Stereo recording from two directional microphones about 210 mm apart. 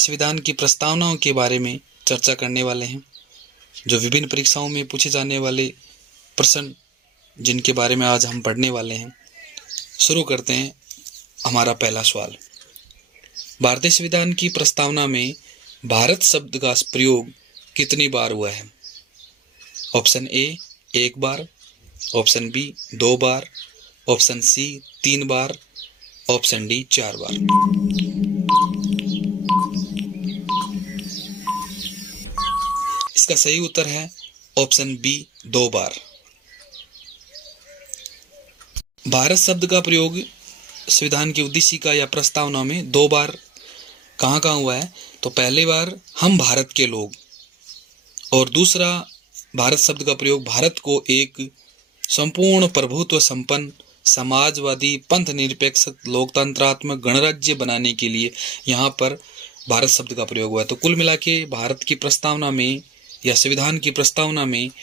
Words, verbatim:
संविधान की प्रस्तावनाओं के बारे में चर्चा करने वाले हैं, जो विभिन्न परीक्षाओं में पूछे जाने वाले प्रश्न जिनके बारे में आज हम पढ़ने वाले हैं। शुरू करते हैं। हमारा पहला सवाल, भारतीय संविधान की प्रस्तावना में भारत शब्द का प्रयोग कितनी बार हुआ है? ऑप्शन ए एक बार, ऑप्शन बी दो बार, ऑप्शन सी तीन बार, ऑप्शन डी चार बार। इसका सही उत्तर है ऑप्शन बी दो बार। भारत शब्द का प्रयोग संविधान की उद्देशिका या प्रस्तावना में दो बार कहाँ कहाँ हुआ है? तो पहली बार हम भारत के लोग, और दूसरा भारत शब्द का प्रयोग भारत को एक संपूर्ण प्रभुत्व संपन्न समाजवादी पंथ निरपेक्ष लोकतंत्रात्मक गणराज्य बनाने के लिए यहाँ पर भारत शब्द का प्रयोग हुआ है। तो कुल मिला के भारत की प्रस्तावना में या संविधान की प्रस्तावना में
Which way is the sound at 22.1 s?
25° right (ahead or behind).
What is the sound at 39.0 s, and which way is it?
Speech, 25° right (ahead or behind).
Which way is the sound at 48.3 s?
25° right (ahead or behind).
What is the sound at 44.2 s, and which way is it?
Speech, 25° right (ahead or behind).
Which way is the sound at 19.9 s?
25° right (ahead or behind).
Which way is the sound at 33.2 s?
25° right (ahead or behind).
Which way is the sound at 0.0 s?
25° right (ahead or behind).